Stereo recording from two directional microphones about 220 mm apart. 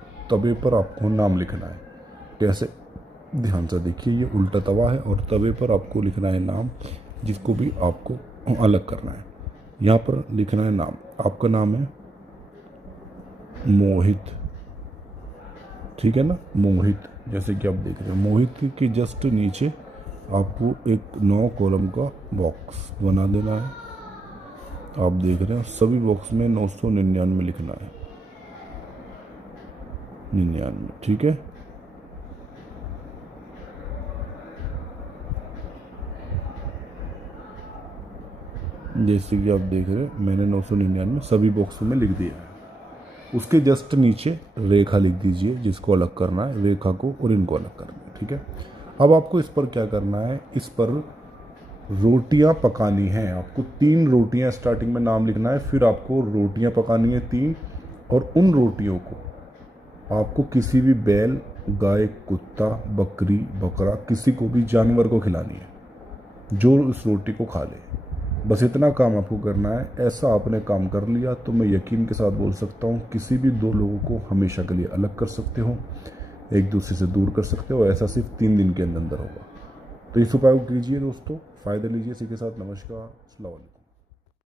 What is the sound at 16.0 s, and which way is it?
Speech, 30° right (ahead or behind).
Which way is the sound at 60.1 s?
15° right (ahead or behind).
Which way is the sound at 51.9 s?
20° right (ahead or behind).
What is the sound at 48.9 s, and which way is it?
Speech, 25° right (ahead or behind).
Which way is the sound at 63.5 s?
15° right (ahead or behind).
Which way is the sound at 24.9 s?
30° right (ahead or behind).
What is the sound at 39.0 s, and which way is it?
Speech, 30° right (ahead or behind).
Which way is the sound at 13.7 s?
30° right (ahead or behind).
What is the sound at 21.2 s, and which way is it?
Speech, 30° right (ahead or behind).